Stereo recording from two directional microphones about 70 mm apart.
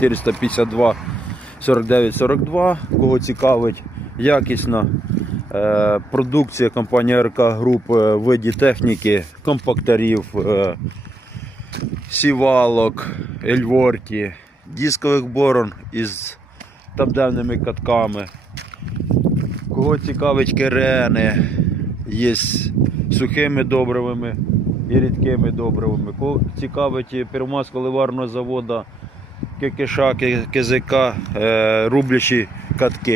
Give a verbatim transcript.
чотириста п'ятдесят два сорок дев'ять сорок два, кого цікавить якісна е, продукція компанії ар ка Груп в виді техніки, компакторів, е, сівалок, ельворті, дискових борон із табдевними катками. Кого цікавить керени, є з сухими добривами і рідкими добривами. Кого цікавить Первомайського ливарного заводу, ке ке ша, ке зе ка, рублячі катки.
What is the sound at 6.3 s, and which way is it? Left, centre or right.
Speech, left.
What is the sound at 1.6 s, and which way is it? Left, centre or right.
Speech, left.